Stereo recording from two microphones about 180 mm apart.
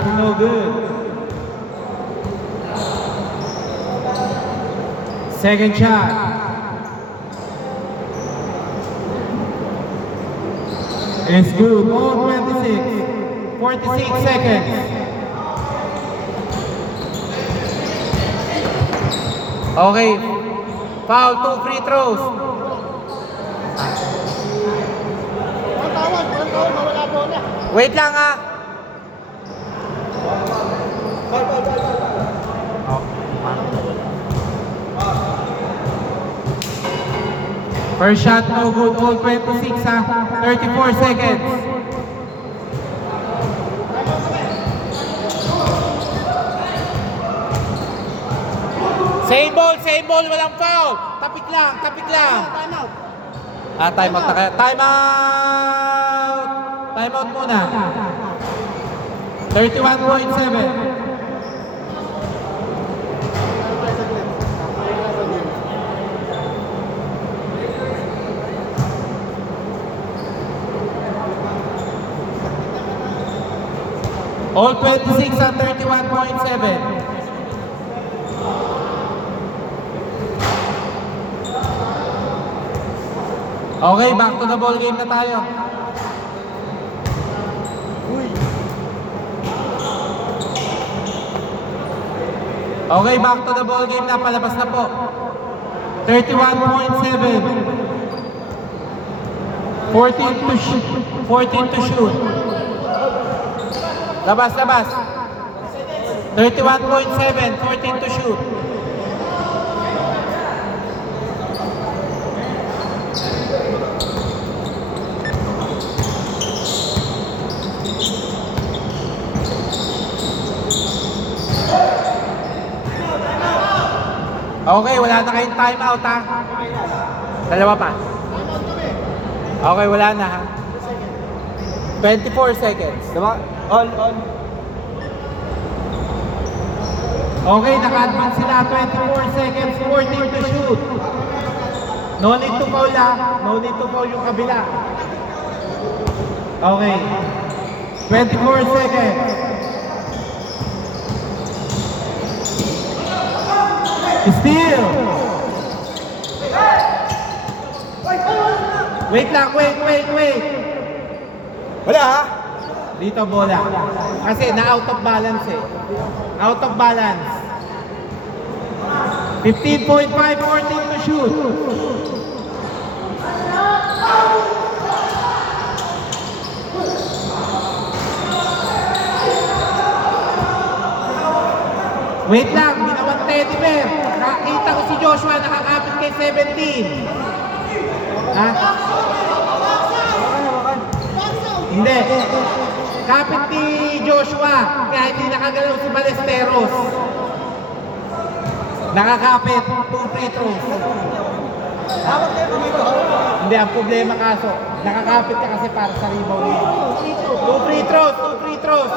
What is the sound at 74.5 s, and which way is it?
A man's voice, 30° left (ahead or behind).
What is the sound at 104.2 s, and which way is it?
A man's voice, 25° left (ahead or behind).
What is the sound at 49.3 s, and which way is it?
A man's voice, 40° left (ahead or behind).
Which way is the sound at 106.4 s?
25° left (ahead or behind).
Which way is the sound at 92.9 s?
30° left (ahead or behind).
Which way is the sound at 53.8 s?
35° left (ahead or behind).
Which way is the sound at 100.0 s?
25° left (ahead or behind).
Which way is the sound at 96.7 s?
25° left (ahead or behind).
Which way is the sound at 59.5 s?
30° left (ahead or behind).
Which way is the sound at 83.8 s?
25° left (ahead or behind).